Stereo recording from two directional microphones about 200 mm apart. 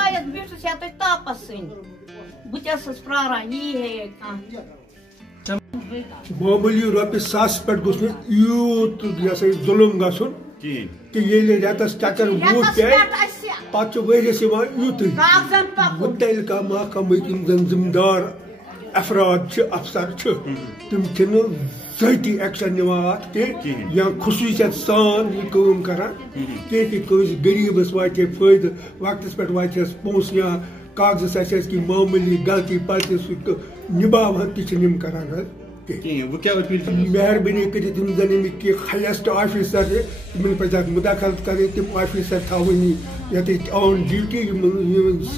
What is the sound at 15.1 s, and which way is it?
Speech, 20° right (ahead or behind).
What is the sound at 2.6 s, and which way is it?
A man's voice, centre (ahead or behind).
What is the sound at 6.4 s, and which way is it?
A man's voice, 5° left (ahead or behind).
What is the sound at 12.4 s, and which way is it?
Speech, 15° right (ahead or behind).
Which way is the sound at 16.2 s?
Centre (ahead or behind).